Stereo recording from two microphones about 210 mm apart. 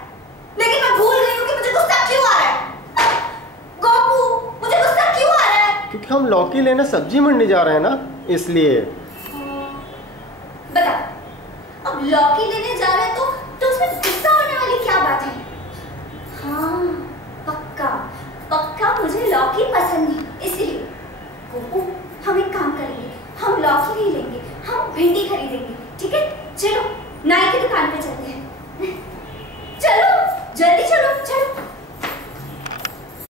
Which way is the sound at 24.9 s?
Centre (ahead or behind).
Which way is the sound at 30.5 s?
5° left (ahead or behind).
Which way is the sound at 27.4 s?
15° left (ahead or behind).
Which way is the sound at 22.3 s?
15° left (ahead or behind).